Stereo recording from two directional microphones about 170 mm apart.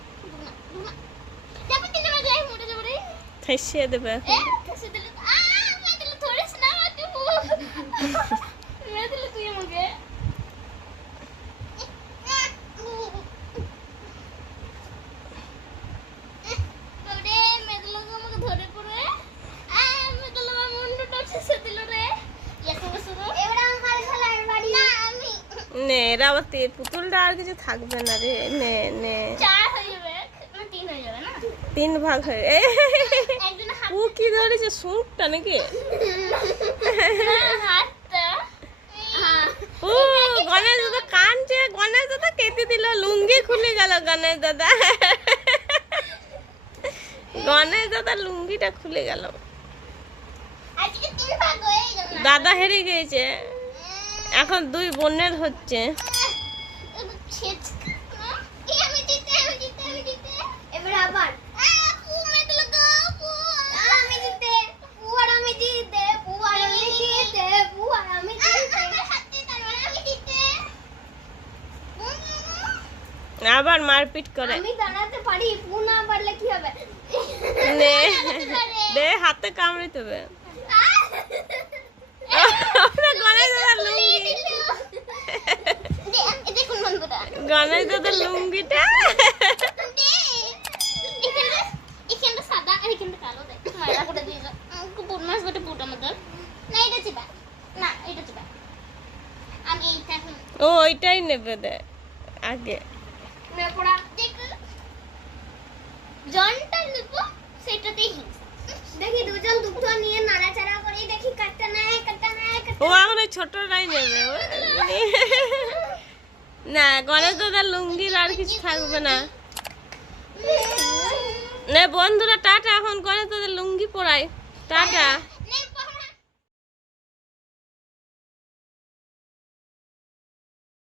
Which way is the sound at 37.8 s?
25° left (ahead or behind).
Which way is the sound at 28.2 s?
20° right (ahead or behind).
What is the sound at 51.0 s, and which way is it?
Children playing, 15° left (ahead or behind).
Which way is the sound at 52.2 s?
5° right (ahead or behind).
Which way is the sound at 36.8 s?
10° right (ahead or behind).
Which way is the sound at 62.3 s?
30° left (ahead or behind).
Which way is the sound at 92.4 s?
65° left (ahead or behind).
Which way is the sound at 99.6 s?
10° left (ahead or behind).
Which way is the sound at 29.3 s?
20° left (ahead or behind).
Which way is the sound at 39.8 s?
10° right (ahead or behind).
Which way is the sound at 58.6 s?
25° left (ahead or behind).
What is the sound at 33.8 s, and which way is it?
A woman's voice, 15° right (ahead or behind).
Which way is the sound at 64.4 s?
30° right (ahead or behind).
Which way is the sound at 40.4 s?
5° right (ahead or behind).